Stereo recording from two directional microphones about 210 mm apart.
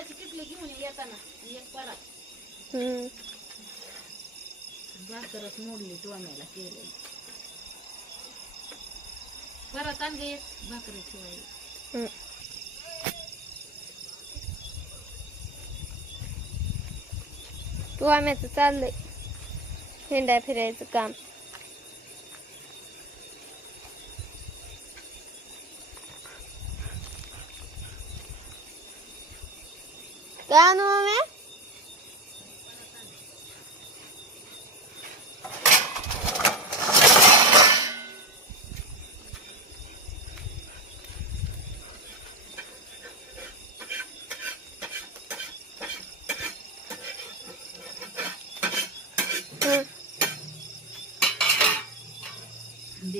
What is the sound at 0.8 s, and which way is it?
Snake, 15° right (ahead or behind).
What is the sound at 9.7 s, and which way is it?
Speech, 5° left (ahead or behind).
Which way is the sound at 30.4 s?
15° right (ahead or behind).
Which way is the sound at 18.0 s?
5° right (ahead or behind).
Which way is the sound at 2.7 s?
15° right (ahead or behind).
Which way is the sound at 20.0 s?
10° right (ahead or behind).